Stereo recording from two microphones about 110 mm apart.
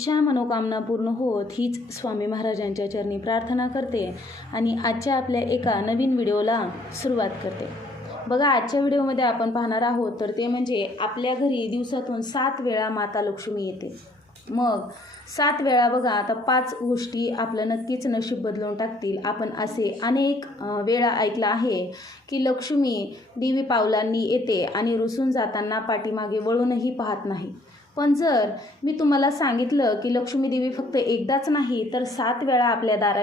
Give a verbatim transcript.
इच्छा मनोकामना पूर्ण होत हीच स्वामी महाराजांच्या चरणी प्रार्थना करते आणि आजच्या आपल्या एका नवीन व्हिडिओला सुरुवात करते। बघा, आजच्या व्हिडिओमध्ये आपण पाहणार आहोत तर ते म्हणजे आपल्या घरी दिवसातून सात वेळा माता लक्ष्मी येते। मग सात वेळा बघा, आता पाच गोष्टी आपलं नक्कीच नशीब बदलून टाकतील। आपण असे अनेक वेळा ऐकलं आहे की लक्ष्मी देवी पावलांनी येते आणि रुसून जाताना पाठीमागे वळूनही पाहत नाही। पण जर मी तुम्हाला सांगितलं की लक्ष्मी देवी फक्त एकदाच नाही तर सात वेळा आपल्या दारात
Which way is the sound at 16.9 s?
35° left (ahead or behind).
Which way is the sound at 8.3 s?
40° left (ahead or behind).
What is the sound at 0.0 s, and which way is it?
A woman's voice, 35° left (ahead or behind).